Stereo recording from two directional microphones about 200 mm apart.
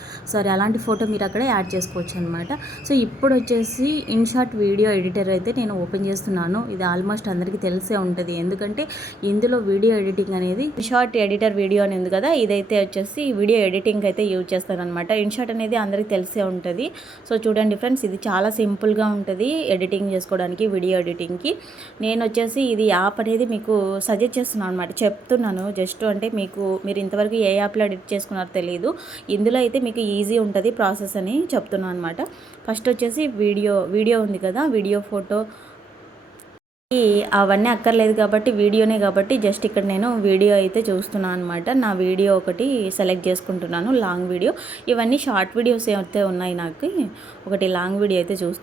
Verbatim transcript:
Sorry అలాంటి photo మీరు అక్కడ యాడ్ చేసుకోవచ్చు అనమాట. సో ఇప్పుడు వచ్చేసి ఇన్షాట్ వీడియో ఎడిటర్ అయితే నేను ఓపెన్ చేస్తున్నాను. ఇది ఆల్మోస్ట్ అందరికీ తెలిసే ఉంటుంది, ఎందుకంటే ఇందులో వీడియో ఎడిటింగ్ అనేది ఇన్షాట్ ఎడిటర్ వీడియో అని ఉంది కదా, ఇదైతే వచ్చేసి వీడియో ఎడిటింగ్ అయితే యూజ్ చేస్తాను అనమాట. ఇన్షాట్ అనేది అందరికీ తెలిసే ఉంటుంది. సో చూడండి ఫ్రెండ్స్, ఇది చాలా సింపుల్గా ఉంటుంది ఎడిటింగ్ చేసుకోవడానికి, వీడియో ఎడిటింగ్కి. నేను వచ్చేసి ఇది యాప్ అనేది మీకు సజెస్ట్ చేస్తున్నాను అనమాట, చెప్తున్నాను జస్ట్. అంటే మీకు మీరు ఇంతవరకు ఏ యాప్లో ఎడిట్ చేసుకున్నారో తెలియదు, ఇందులో అయితే మీకు ఈజీ ఉంటుంది ప్రాసెస్ అని చెప్తున్నాను అనమాట. ఫస్ట్ వచ్చేసి వీడియో వీడియో ఉంది కదా, వీడియో ఫోటో అవన్నీ అక్కర్లేదు కాబట్టి వీడియోనే కాబట్టి జస్ట్ ఇక్కడ నేను వీడియో అయితే చూస్తున్నాను అనమాట. నా వీడియో ఒకటి సెలెక్ట్ చేసుకుంటున్నాను, లాంగ్ వీడియో. ఇవన్నీ షార్ట్ వీడియోస్ అయితే ఉన్నాయి నాకు, ఒకటి లాంగ్ వీడియో అయితే చూస్తున్నాను.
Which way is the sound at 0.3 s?
20° right (ahead or behind).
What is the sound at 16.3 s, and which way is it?
A woman's voice, 5° right (ahead or behind).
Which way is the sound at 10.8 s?
Centre (ahead or behind).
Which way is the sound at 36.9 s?
10° right (ahead or behind).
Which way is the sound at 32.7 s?
5° right (ahead or behind).